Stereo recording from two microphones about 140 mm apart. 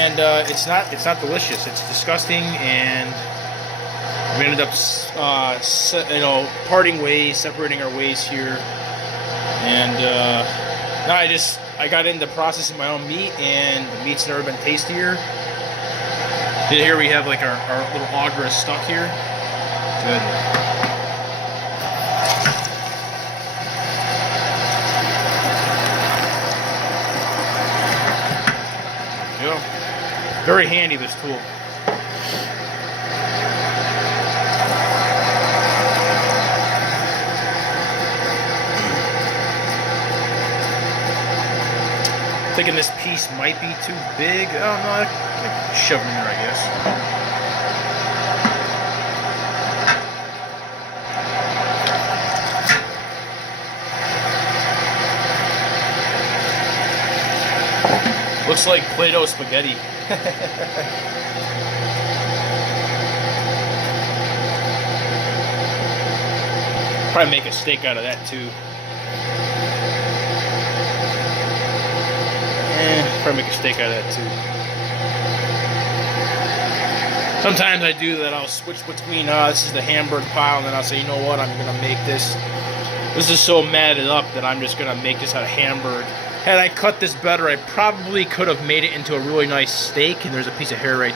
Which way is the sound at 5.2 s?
25° left (ahead or behind).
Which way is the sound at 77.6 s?
5° left (ahead or behind).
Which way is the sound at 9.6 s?
30° left (ahead or behind).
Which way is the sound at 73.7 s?
10° left (ahead or behind).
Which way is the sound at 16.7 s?
5° left (ahead or behind).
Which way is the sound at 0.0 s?
35° left (ahead or behind).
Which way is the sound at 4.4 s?
15° left (ahead or behind).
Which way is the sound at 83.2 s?
10° left (ahead or behind).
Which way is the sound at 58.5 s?
20° left (ahead or behind).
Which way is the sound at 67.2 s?
15° left (ahead or behind).